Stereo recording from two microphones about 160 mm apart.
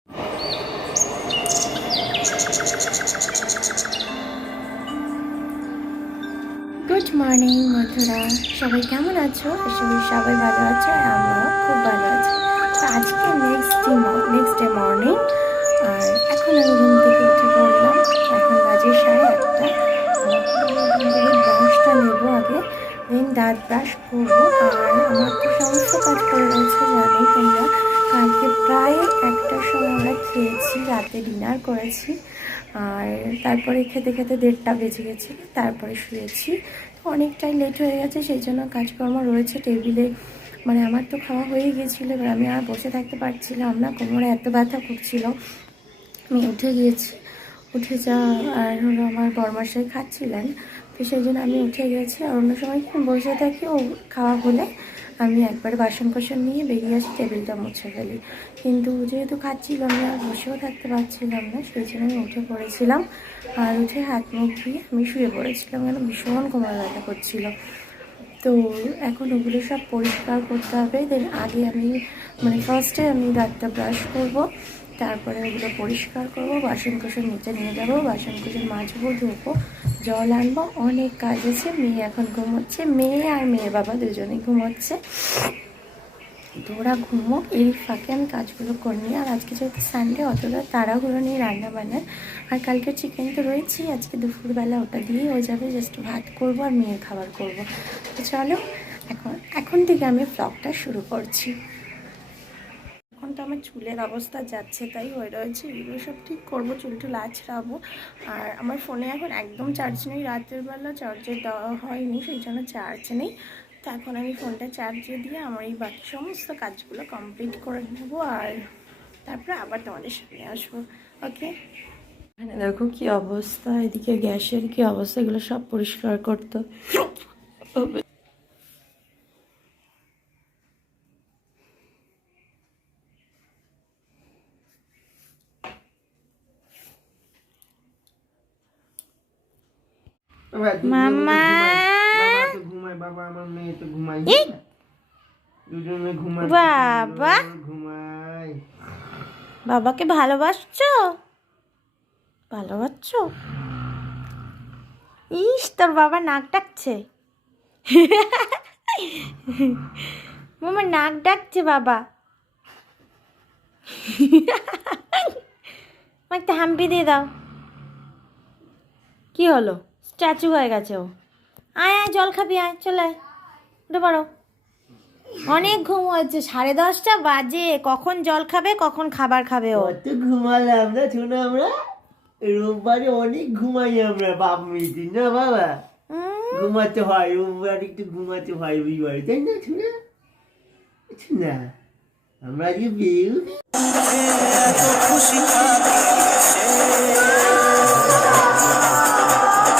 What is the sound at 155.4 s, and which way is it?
Speech, centre (ahead or behind).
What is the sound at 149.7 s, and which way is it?
Speech, centre (ahead or behind).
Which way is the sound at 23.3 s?
15° right (ahead or behind).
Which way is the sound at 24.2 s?
Centre (ahead or behind).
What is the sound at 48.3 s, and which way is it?
Speech, centre (ahead or behind).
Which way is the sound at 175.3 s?
5° right (ahead or behind).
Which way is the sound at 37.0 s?
15° right (ahead or behind).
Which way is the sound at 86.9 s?
15° right (ahead or behind).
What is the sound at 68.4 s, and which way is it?
A woman's voice, 15° right (ahead or behind).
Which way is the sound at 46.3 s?
15° right (ahead or behind).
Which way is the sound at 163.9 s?
Centre (ahead or behind).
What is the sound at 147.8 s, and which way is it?
Mantra, 25° right (ahead or behind).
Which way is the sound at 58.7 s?
15° right (ahead or behind).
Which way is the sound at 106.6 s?
15° right (ahead or behind).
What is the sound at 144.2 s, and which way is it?
Speech, centre (ahead or behind).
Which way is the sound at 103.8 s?
15° right (ahead or behind).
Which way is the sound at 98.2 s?
15° right (ahead or behind).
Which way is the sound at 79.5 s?
5° right (ahead or behind).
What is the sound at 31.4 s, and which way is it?
A woman's voice, 10° right (ahead or behind).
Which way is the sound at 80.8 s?
10° left (ahead or behind).